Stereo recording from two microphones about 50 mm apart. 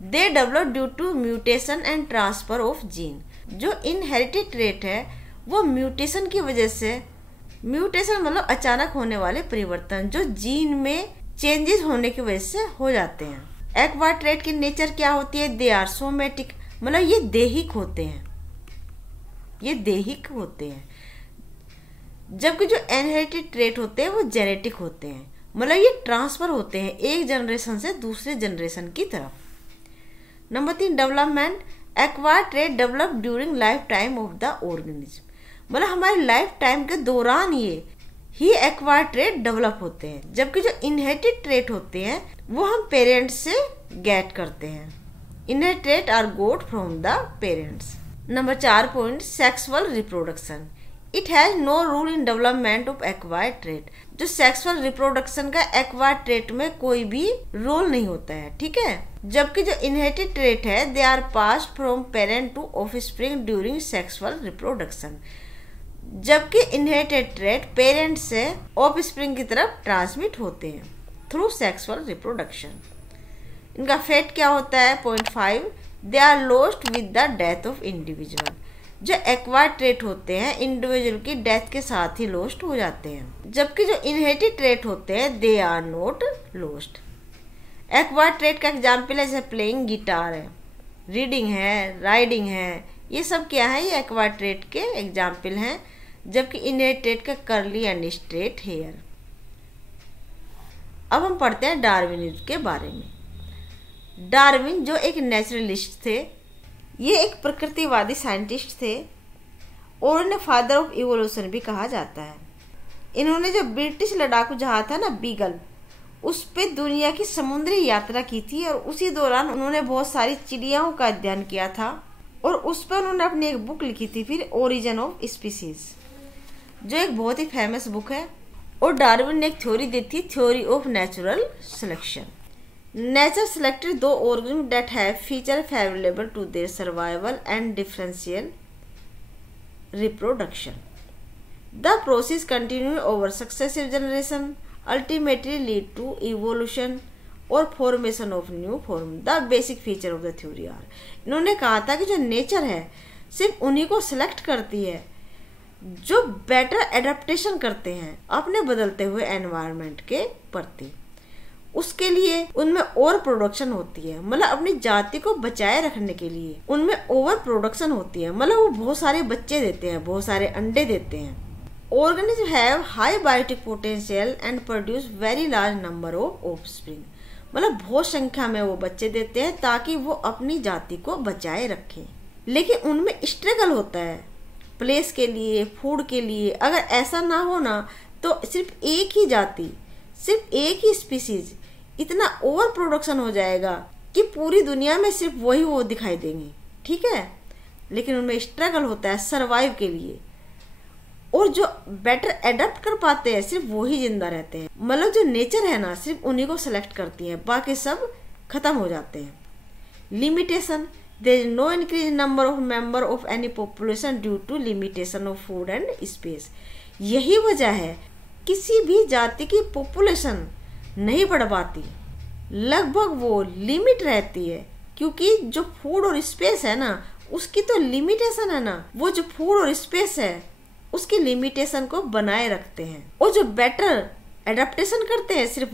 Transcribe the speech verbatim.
They develop due to mutation and transfer of gene. जो inherited trait है वो mutation की वजह से, म्यूटेशन मतलब अचानक होने वाले परिवर्तन जो जीन में चेंजेस होने की वजह से हो जाते हैं। एक्वायर्ड ट्रेट की नेचर क्या होती है? दे आर सोमेटिक, मतलब ये देहिक होते हैं, ये देहिक होते हैं। जबकि जो इनहेरिटेड ट्रेट होते हैं वो जेनेटिक होते हैं, मतलब ये ट्रांसफर होते हैं एक जनरेशन से दूसरे जनरेशन की तरफ। नंबर तीन, development. Acquired trait develop during life time of the organism, मतलब हमारे लाइफ टाइम के दौरान ये ही एक्वायर्ड ट्रेट डेवलप होते हैं। जबकि जो इनहेरिटेड ट्रेट होते हैं वो हम पेरेंट्स से गेट करते हैं। Inherited trait are goat from the parents. Number चार point, sexual reproduction. It has no rule in development of acquired trait. जो सेक्सुअल रिप्रोडक्शन का एक्वायर्ड ट्रेट में कोई भी रोल नहीं होता है, ठीक है। जबकि जो इनहेरिटेड ट्रेट है they are passed from parent to offspring during sexual reproduction. जबकि इनहेरिटेड ट्रेट पेरेंट से ऑफस्प्रिंग की तरफ ट्रांसमिट होते हैं थ्रू सेक्सुअल रिप्रोडक्शन। इनका फेट क्या होता है? Point five, they are lost with the death of individual. जो एक्वायर्ड ट्रेट होते हैं इंडिविजुअल की डेथ के साथ ही लॉस्ट हो जाते हैं। जबकि जो इनहेरिटेड ट्रेट होते हैं they are not lost. Acquired trait का एग्जाम्पल है जैसे प्लेइंग गिटार है, रीडिंग है, राइडिंग है, ये सब क्या है? ये एक्वायर्ड ट्रेट के एग्जाम्पल हैं। जबकि इनहेरिटेड का कर्ली एंड स्ट्रेट हेयर। अब हम पढ़ते हैं डार्विनिज्म के बारे में। डार्विन जो एक नेचुरलिस्ट थे, ये एक प्रकृतिवादी साइंटिस्ट थे और उन्हें फादर ऑफ इवोल्यूशन भी कहा जाता है। इन्होंने जो ब्रिटिश लड़ाकू जहाज था ना बीगल, उस पे दुनिया की समुद्री यात्रा की थी और उसी दौरान उन्होंने बहुत सारी चिड़ियाओं का अध्ययन किया था और उस पर उन्होंने अपनी एक बुक लिखी थी फिर ओरिजिन ऑफ स्पीसीज, जो एक बहुत ही फेमस बुक है। और डार्विन ने एक थ्योरी दी थी, theory of natural selection. Nature selected दो organism that have feature favourable to their survival and differential reproduction. The process continue over successive generation ultimately lead to evolution और formation of new form. The basic feature of the theory are. इन्होंने कहा था कि जो nature है सिर्फ उन्हीं को सिलेक्ट करती है जो बेटर एडेप्टेशन करते हैं अपने बदलते हुए एनवायरनमेंट के प्रति। उसके लिए उनमें ओवर प्रोडक्शन होती है, मतलब अपनी जाति को बचाए रखने के लिए उनमें ओवर प्रोडक्शन होती है, मतलब वो बहुत सारे बच्चे देते हैं, बहुत सारे अंडे देते हैं। Organisms have high biotic potential and produce very large number of offspring. मतलब बहुत संख्या में वो बच्चे देते हैं ताकि वो अपनी जाति को बचाए रखें। लेकिन उनमें स्ट्रगल होता है प्लेस के लिए, फूड के लिए। अगर ऐसा ना हो ना तो सिर्फ एक ही जाति, सिर्फ एक ही स्पीसीज इतना ओवर प्रोडक्शन हो जाएगा कि पूरी दुनिया में सिर्फ वही वो दिखाई देंगे, ठीक है। लेकिन उनमें स्ट्रगल होता है सर्वाइव के लिए और जो बेटर एडेप्ट कर पाते हैं सिर्फ वही जिंदा रहते हैं। मतलब जो नेचर है ना सिर्फ उन्हीं को सेलेक्ट करती है, बाकी सब खत्म हो जाते हैं। Limitation, there is no increase number of member of any population due to limitation of food and space. यही वजह है किसी भी जाति की पॉपुलेशन नहीं बढ़ पाती, लगभग वो लिमिट रहती है क्योंकि जो फूड और स्पेस है ना उसकी तो लिमिटेशन है ना, वो जो फूड और स्पेस है उसकी लिमिटेशन को बनाए रखते हैं और जो बेटर एडेप्टेशन करते हैं सिर्फ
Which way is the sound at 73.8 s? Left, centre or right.
Centre.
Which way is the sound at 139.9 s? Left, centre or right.
Centre.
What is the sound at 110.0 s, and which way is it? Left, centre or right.
Speech, left.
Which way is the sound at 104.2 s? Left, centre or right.
Centre.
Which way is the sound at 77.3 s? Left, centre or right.
Centre.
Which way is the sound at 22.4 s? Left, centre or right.
Centre.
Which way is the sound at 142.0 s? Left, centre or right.
Centre.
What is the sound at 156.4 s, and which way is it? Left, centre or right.
Speech, centre.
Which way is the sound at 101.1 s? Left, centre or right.
Centre.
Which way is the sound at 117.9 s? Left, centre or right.
Centre.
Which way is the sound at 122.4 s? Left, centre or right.
Left.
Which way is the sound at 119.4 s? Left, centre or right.
Centre.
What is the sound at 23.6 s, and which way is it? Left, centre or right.
A woman's voice, centre.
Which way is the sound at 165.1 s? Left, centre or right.
Centre.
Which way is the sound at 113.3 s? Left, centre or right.
Left.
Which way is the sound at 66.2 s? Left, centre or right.
Centre.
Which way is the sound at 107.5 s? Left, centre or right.
Centre.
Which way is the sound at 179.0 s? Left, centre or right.
Centre.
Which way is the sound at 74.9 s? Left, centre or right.
Centre.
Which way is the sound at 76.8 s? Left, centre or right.
Centre.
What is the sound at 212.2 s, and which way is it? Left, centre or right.
A woman's voice, centre.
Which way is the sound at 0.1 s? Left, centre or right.
Centre.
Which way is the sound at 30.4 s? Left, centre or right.
Centre.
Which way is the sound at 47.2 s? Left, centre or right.
Centre.